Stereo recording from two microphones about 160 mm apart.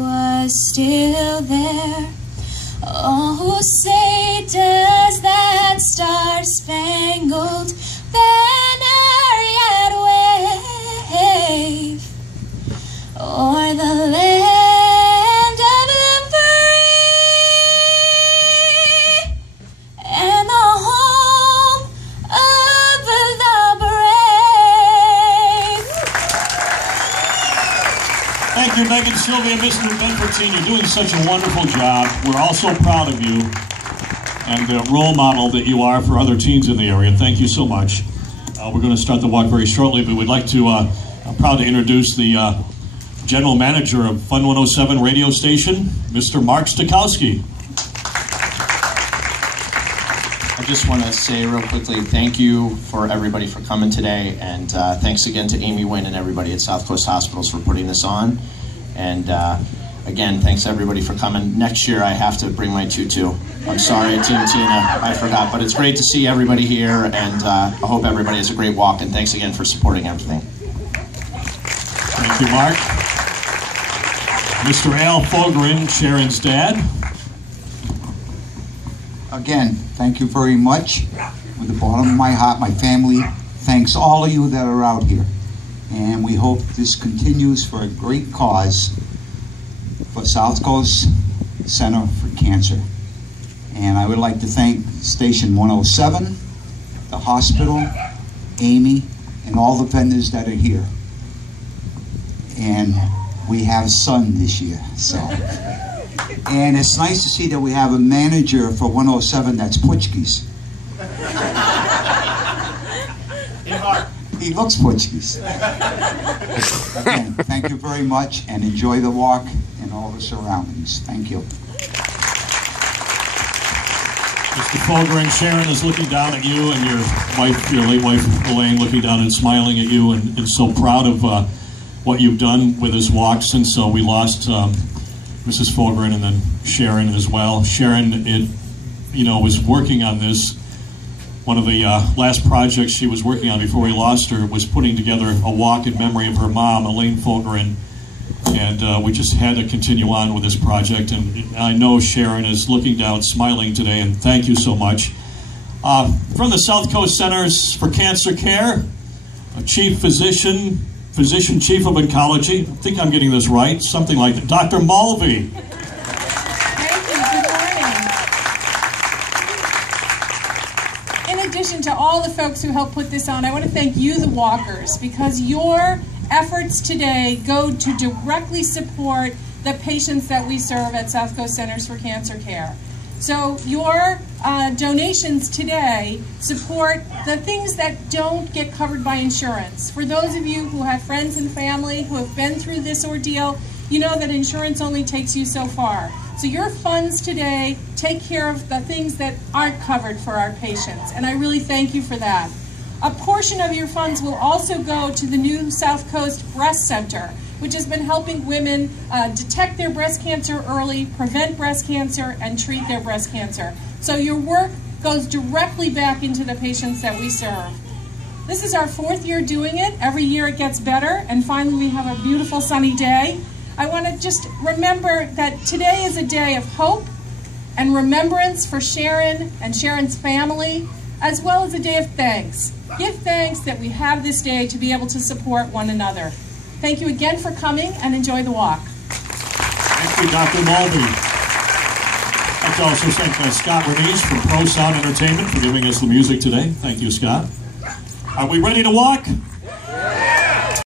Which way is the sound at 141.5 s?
20° right (ahead or behind).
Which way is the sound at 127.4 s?
20° right (ahead or behind).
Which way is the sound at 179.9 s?
20° right (ahead or behind).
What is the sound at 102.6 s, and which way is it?
Speech, 20° right (ahead or behind).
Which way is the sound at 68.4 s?
15° right (ahead or behind).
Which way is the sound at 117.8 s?
15° right (ahead or behind).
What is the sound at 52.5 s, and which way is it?
Speech, 15° right (ahead or behind).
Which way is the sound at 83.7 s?
15° right (ahead or behind).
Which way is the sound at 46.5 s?
15° right (ahead or behind).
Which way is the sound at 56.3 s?
20° right (ahead or behind).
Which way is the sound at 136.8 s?
20° right (ahead or behind).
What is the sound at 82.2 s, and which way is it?
Speech, 15° right (ahead or behind).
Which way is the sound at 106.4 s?
15° right (ahead or behind).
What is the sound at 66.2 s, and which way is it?
Speech, 20° right (ahead or behind).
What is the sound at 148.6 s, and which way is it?
A man's voice, 20° right (ahead or behind).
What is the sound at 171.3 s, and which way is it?
A woman's voice, 20° right (ahead or behind).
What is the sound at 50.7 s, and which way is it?
Speech, 15° right (ahead or behind).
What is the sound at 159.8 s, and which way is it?
A man's voice, 15° right (ahead or behind).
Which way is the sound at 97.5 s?
45° right (ahead or behind).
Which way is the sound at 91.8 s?
20° right (ahead or behind).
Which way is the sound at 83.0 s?
10° left (ahead or behind).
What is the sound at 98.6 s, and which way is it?
Speech, 20° right (ahead or behind).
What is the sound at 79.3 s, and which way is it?
Speech, 15° right (ahead or behind).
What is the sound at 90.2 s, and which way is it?
Speech, 20° right (ahead or behind).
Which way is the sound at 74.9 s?
15° right (ahead or behind).